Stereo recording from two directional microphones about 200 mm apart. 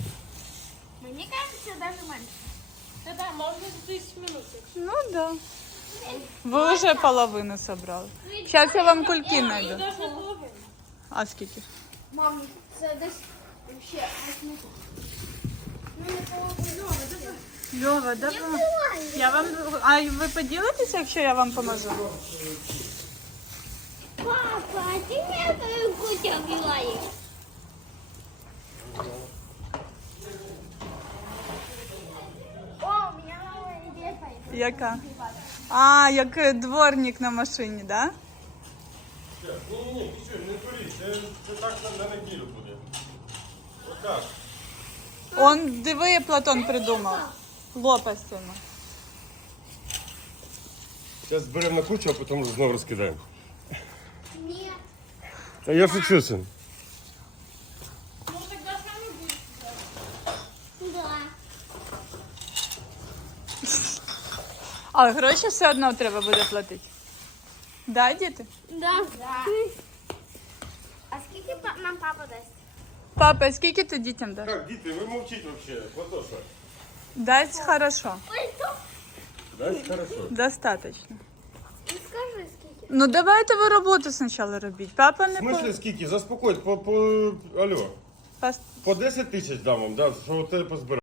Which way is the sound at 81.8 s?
10° right (ahead or behind).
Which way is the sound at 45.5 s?
15° right (ahead or behind).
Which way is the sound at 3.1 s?
20° right (ahead or behind).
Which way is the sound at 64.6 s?
Centre (ahead or behind).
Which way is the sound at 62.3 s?
30° right (ahead or behind).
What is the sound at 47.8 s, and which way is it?
Speech, 25° right (ahead or behind).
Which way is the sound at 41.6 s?
30° right (ahead or behind).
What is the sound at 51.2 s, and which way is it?
A man's voice, 45° right (ahead or behind).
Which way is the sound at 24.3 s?
35° right (ahead or behind).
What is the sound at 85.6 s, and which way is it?
Speech, 55° right (ahead or behind).